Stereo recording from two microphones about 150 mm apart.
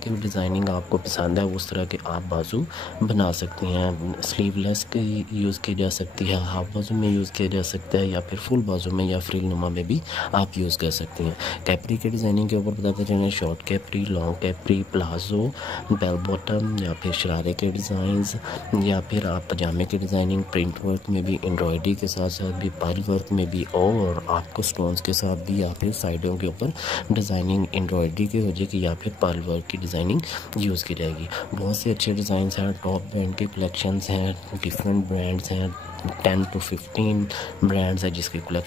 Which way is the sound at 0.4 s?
35° left (ahead or behind).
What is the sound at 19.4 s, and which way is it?
Speech, 35° left (ahead or behind).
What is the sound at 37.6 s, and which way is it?
Speech, 35° left (ahead or behind).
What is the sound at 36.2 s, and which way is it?
Speech, 50° left (ahead or behind).